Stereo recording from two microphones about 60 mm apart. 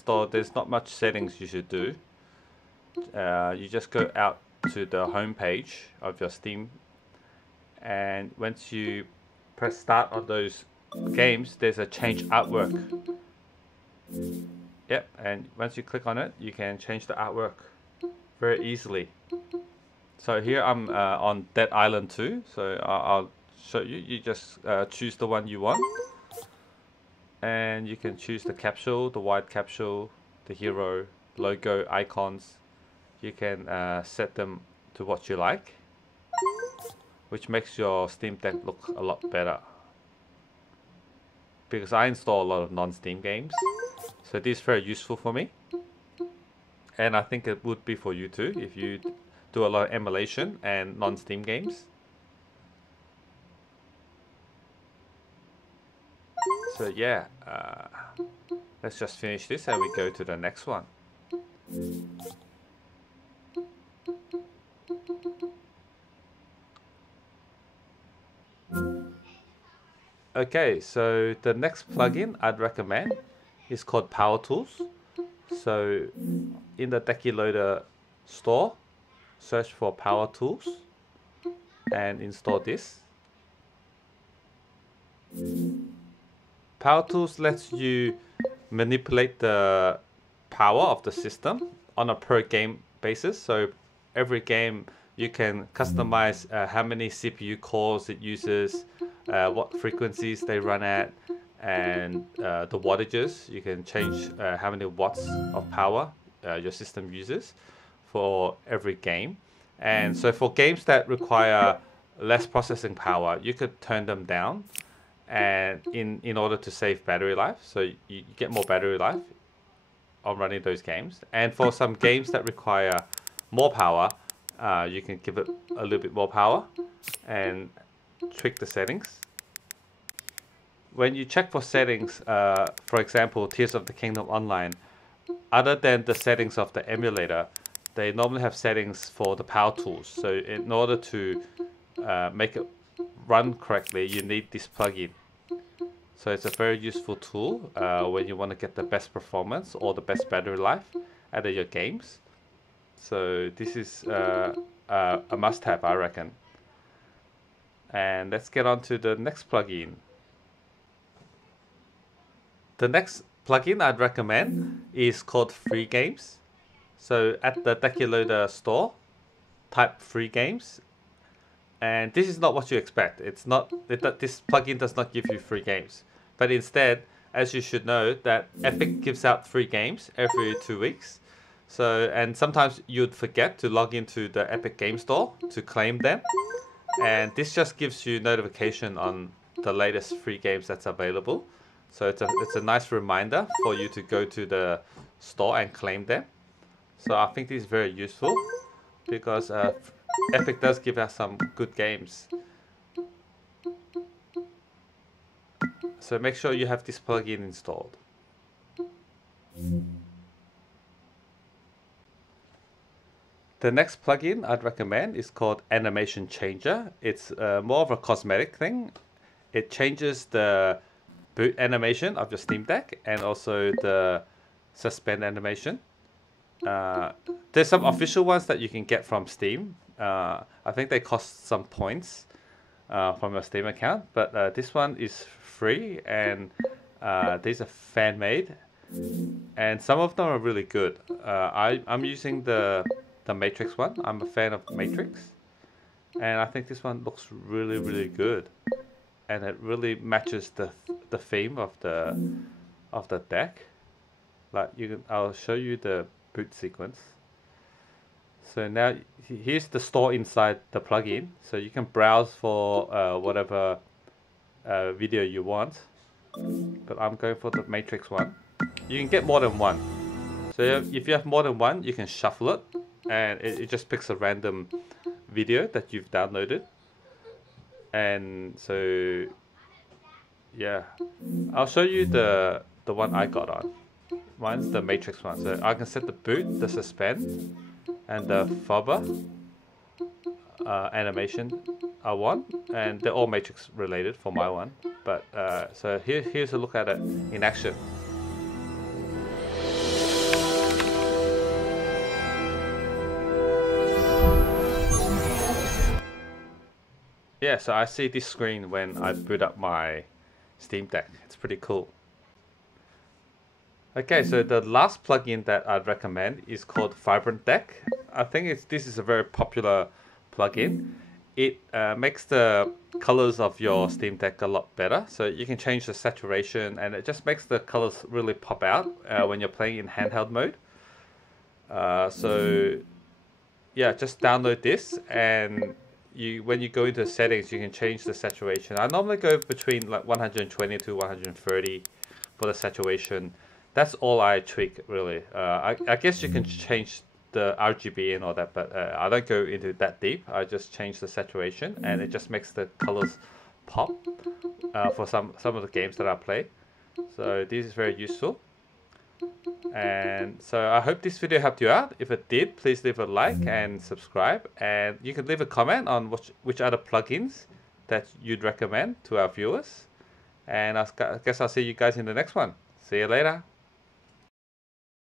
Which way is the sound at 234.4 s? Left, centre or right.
Centre.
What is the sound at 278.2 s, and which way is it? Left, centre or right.
Speech, centre.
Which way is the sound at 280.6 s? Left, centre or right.
Left.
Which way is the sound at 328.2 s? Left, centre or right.
Left.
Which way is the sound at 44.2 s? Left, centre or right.
Centre.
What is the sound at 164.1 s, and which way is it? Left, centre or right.
Speech, centre.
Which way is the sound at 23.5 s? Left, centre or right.
Centre.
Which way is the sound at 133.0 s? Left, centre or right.
Centre.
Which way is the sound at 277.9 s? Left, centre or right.
Centre.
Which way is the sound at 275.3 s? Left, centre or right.
Centre.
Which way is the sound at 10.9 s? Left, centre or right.
Centre.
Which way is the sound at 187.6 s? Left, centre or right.
Centre.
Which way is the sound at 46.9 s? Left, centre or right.
Centre.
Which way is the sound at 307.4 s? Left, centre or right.
Centre.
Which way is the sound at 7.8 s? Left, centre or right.
Centre.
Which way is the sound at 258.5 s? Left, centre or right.
Left.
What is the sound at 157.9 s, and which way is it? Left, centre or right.
Speech, centre.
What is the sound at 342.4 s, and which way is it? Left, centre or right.
Speech, centre.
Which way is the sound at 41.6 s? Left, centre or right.
Centre.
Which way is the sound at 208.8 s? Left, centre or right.
Centre.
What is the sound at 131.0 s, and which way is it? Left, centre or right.
Speech, centre.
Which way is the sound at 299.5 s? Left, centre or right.
Centre.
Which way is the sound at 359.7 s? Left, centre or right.
Centre.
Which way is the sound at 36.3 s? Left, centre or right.
Centre.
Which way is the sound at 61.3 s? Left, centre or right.
Centre.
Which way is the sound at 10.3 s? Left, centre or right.
Left.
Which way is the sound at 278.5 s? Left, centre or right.
Centre.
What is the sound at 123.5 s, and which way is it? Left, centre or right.
Speech, centre.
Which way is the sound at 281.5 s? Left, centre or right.
Left.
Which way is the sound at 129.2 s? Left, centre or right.
Left.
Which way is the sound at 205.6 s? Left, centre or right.
Centre.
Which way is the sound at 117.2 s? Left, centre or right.
Centre.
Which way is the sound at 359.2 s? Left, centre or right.
Centre.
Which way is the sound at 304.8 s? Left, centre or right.
Centre.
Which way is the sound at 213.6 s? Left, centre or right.
Centre.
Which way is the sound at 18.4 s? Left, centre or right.
Left.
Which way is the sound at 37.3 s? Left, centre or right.
Centre.